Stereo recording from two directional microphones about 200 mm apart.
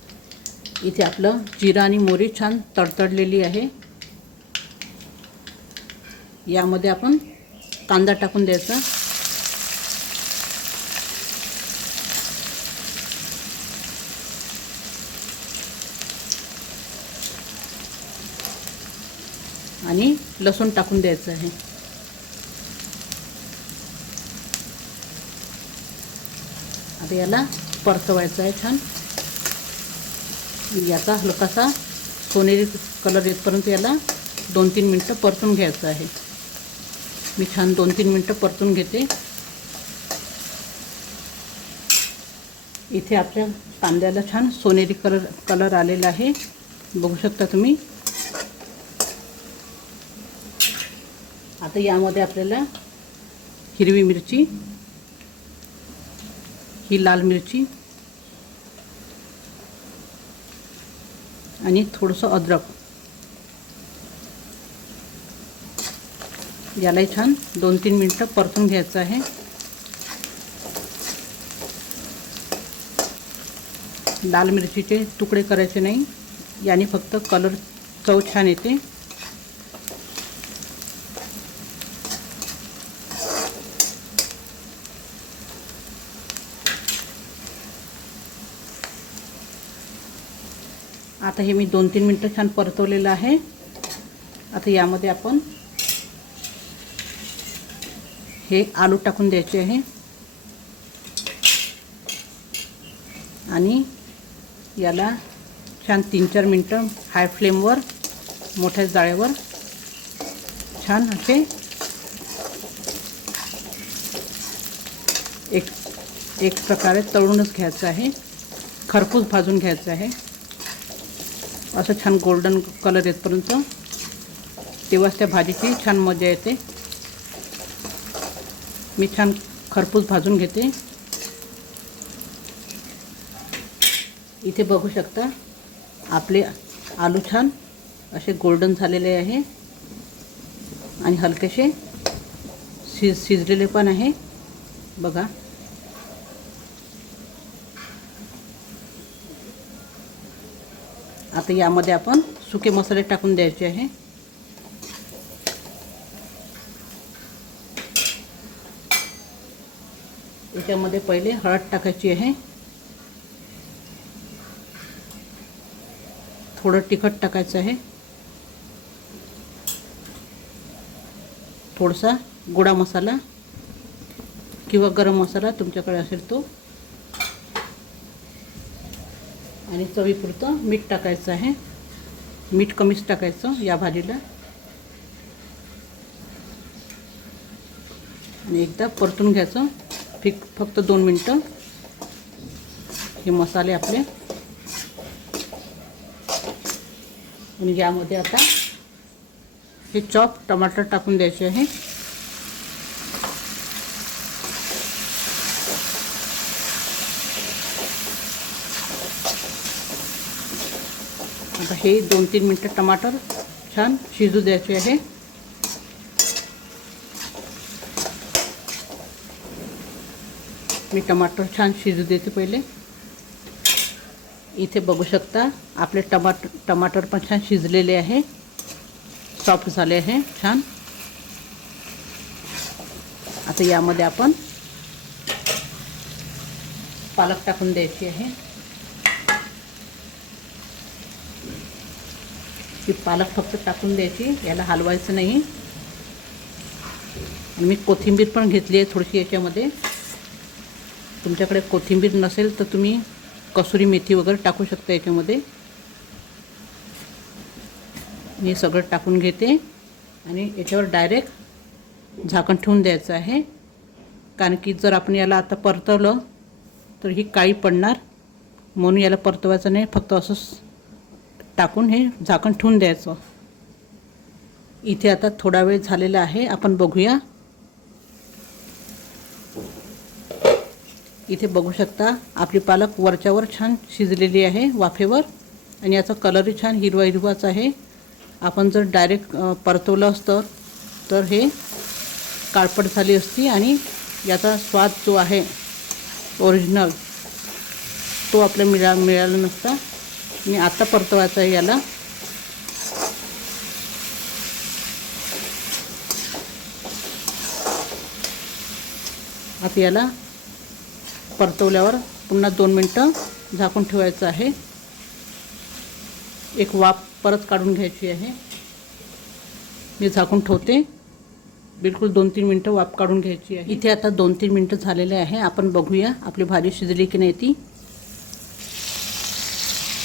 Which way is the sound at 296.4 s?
55° left (ahead or behind).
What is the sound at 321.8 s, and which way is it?
Speech, 50° left (ahead or behind).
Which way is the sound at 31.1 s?
55° left (ahead or behind).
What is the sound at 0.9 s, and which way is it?
Speech, 55° left (ahead or behind).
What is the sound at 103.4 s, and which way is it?
Speech, 55° left (ahead or behind).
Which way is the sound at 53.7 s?
55° left (ahead or behind).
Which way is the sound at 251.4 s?
55° left (ahead or behind).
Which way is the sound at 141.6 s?
55° left (ahead or behind).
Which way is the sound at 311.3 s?
55° left (ahead or behind).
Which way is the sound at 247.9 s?
55° left (ahead or behind).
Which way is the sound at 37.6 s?
55° left (ahead or behind).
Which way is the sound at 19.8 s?
55° left (ahead or behind).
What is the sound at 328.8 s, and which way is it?
Frying, centre (ahead or behind).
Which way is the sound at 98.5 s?
55° left (ahead or behind).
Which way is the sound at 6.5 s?
55° left (ahead or behind).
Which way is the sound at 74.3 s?
60° left (ahead or behind).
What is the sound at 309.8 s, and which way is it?
Speech, 55° left (ahead or behind).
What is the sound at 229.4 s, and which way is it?
Speech, 55° left (ahead or behind).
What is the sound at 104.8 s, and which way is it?
Frying, 55° left (ahead or behind).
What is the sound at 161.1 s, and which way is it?
Speech, 55° left (ahead or behind).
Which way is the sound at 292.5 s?
55° left (ahead or behind).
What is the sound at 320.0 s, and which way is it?
Speech, 55° left (ahead or behind).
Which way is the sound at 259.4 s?
55° left (ahead or behind).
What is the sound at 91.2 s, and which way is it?
Speech, 50° left (ahead or behind).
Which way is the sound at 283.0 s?
55° left (ahead or behind).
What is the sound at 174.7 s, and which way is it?
Speech, 55° left (ahead or behind).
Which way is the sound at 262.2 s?
55° left (ahead or behind).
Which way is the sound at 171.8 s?
55° left (ahead or behind).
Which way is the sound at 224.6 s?
50° left (ahead or behind).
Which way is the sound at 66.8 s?
55° left (ahead or behind).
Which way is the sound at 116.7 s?
55° left (ahead or behind).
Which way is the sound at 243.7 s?
50° left (ahead or behind).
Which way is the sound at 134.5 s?
50° left (ahead or behind).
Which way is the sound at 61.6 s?
55° left (ahead or behind).